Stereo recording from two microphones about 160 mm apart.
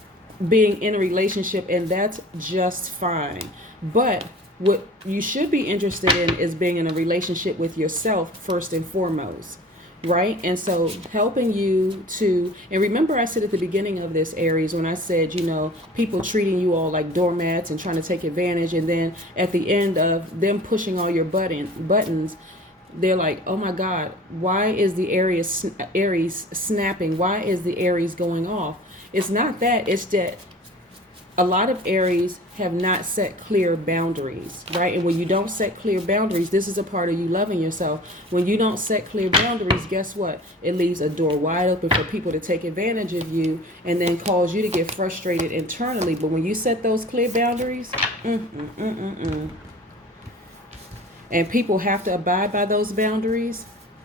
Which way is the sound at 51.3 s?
60° right (ahead or behind).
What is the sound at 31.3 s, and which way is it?
Speech, 60° right (ahead or behind).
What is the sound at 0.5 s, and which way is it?
Speech, 55° right (ahead or behind).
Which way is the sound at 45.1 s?
60° right (ahead or behind).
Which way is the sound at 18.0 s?
60° right (ahead or behind).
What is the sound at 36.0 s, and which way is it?
Speech, 60° right (ahead or behind).